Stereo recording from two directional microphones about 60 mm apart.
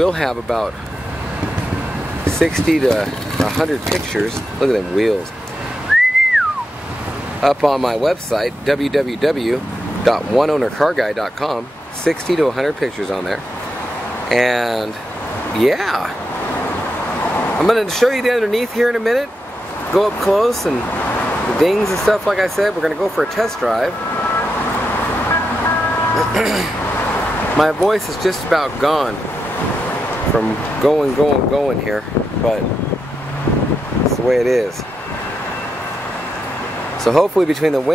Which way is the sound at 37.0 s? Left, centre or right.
Centre.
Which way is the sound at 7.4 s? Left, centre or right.
Centre.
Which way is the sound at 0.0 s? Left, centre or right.
Centre.